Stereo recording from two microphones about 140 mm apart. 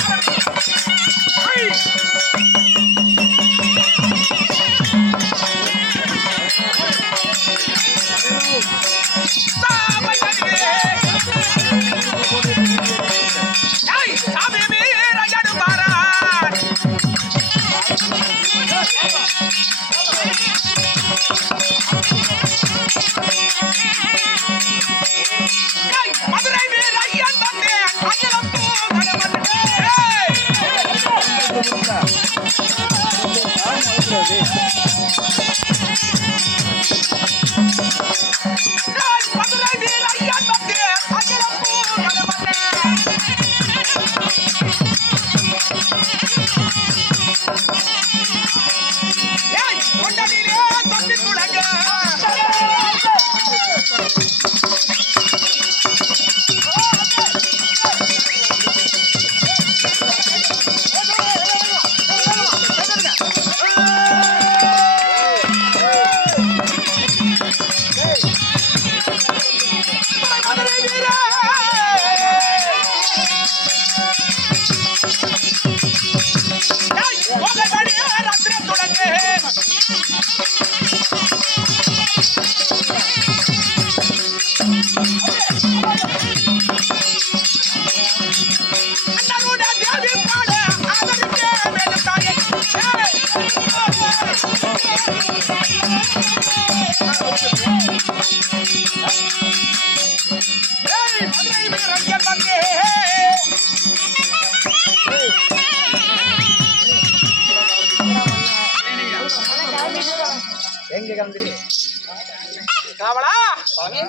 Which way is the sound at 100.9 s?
10° right (ahead or behind).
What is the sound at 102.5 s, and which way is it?
Music, 5° left (ahead or behind).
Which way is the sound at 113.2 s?
10° left (ahead or behind).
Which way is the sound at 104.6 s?
15° left (ahead or behind).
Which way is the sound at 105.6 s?
10° right (ahead or behind).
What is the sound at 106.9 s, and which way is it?
Music, 20° left (ahead or behind).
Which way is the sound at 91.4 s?
5° right (ahead or behind).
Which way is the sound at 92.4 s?
15° left (ahead or behind).